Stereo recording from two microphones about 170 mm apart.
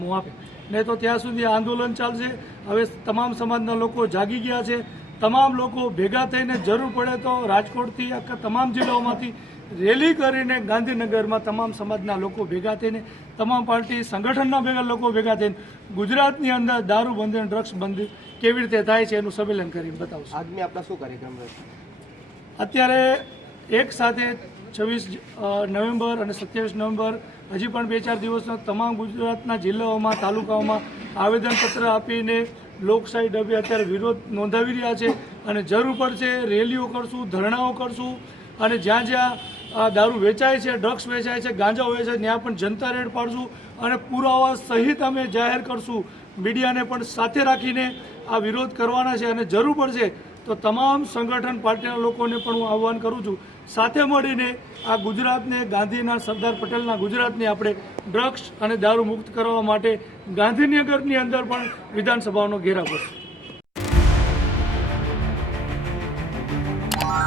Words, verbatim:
આપે નહીં તો ત્યાં સુધી આંદોલન ચાલશે। હવે તમામ સમાજના લોકો જાગી ગયા છે। તમામ લોકો ભેગા થઈને જરૂર પડે તો રાજકોટથી આખા તમામ જિલ્લાઓમાંથી રેલી કરીને ગાંધીનગરમાં તમામ સમાજના લોકો ભેગા થઈને તમામ પાર્ટી સંગઠનના ભેગા લોકો ભેગા થઈને ગુજરાતની અંદર દારૂ બંધી અને ડ્રગ્સ બંધી કેવી રીતે થાય છે એનું સંમેલન કરીને બતાવશું। આજની આપણા શું કાર્યક્રમ રહેશે? અત્યારે એક સાથે છવ્વીસ નવેમ્બર અને સત્યાવીસ નવેમ્બર હજી પણ બે ચાર દિવસનો તમામ ગુજરાતના જિલ્લાઓમાં તાલુકાઓમાં આવેદનપત્ર આપીને લોકશાહી ઢબે અત્યારે વિરોધ નોંધાવી રહ્યા છે અને જરૂર પડશે રેલીઓ કરશું, ધરણાઓ કરશું અને જ્યાં જ્યાં દારૂ વેચાય છે, ડ્રગ્સ વેચાય છે, ગાંજા વેચાય છે ત્યાં પણ જનતા રેડ પાડશું અને પુરાવા સહિત અમે જાહેર કરશું। મીડિયાને પણ સાથે રાખીને આ વિરોધ કરવાના છે અને જરૂર પડશે તો તમામ સંગઠન પાર્ટીના લોકોને પણ હું આહ્વાન કરું છું સાથે મળીને આ ગુજરાતને ગાંધીના સરદાર પટેલના ગુજરાતને આપણે ડ્રગ્સ અને દારૂ મુક્ત કરવા માટે ગાંધીનગરની અંદર પણ વિધાનસભાનો ઘેરાવ કરશું।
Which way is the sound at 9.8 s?
Centre (ahead or behind).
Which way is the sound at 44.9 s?
5° left (ahead or behind).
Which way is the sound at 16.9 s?
5° left (ahead or behind).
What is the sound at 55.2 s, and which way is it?
A man's voice, 45° left (ahead or behind).